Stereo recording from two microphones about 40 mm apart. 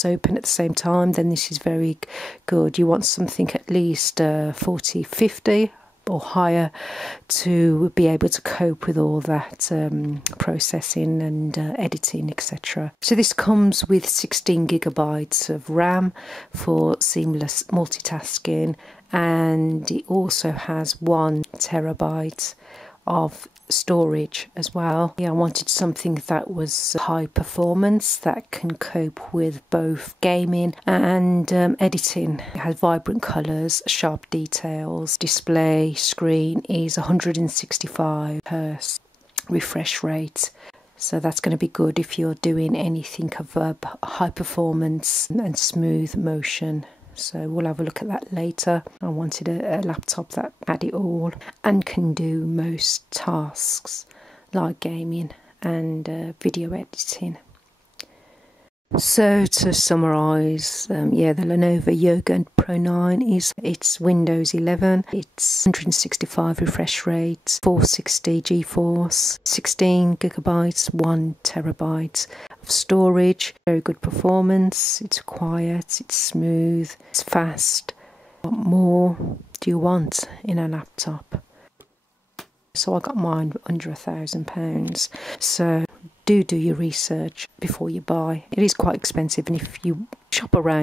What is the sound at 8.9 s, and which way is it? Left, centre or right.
Speech, right.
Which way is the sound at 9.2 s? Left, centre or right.
Centre.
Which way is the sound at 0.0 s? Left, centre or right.
Centre.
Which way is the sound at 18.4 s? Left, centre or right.
Centre.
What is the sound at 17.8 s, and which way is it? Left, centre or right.
Speech, left.